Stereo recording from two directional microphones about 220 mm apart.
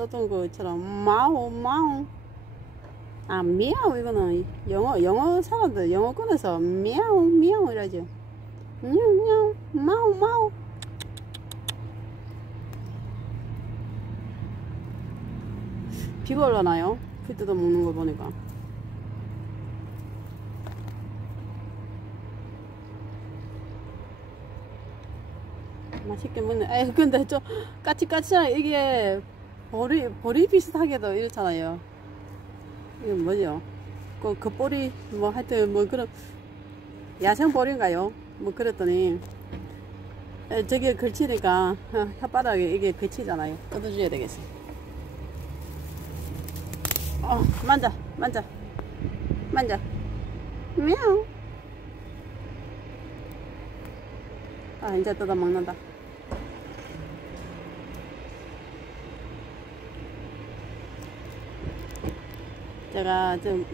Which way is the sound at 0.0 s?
15° right (ahead or behind).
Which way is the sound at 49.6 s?
10° right (ahead or behind).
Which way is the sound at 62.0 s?
50° right (ahead or behind).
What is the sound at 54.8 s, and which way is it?
Speech, 10° right (ahead or behind).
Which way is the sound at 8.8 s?
15° right (ahead or behind).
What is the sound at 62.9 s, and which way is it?
Speech, 15° right (ahead or behind).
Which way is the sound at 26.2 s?
20° right (ahead or behind).